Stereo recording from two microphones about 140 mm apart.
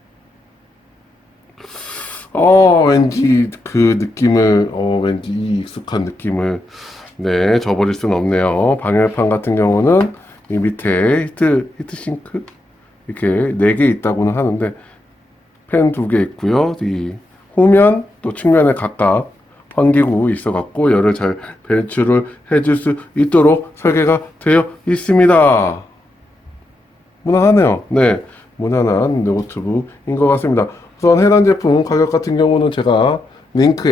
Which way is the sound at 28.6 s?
20° left (ahead or behind).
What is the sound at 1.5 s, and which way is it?
Speech, 5° left (ahead or behind).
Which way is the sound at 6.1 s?
15° left (ahead or behind).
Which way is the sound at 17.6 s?
15° left (ahead or behind).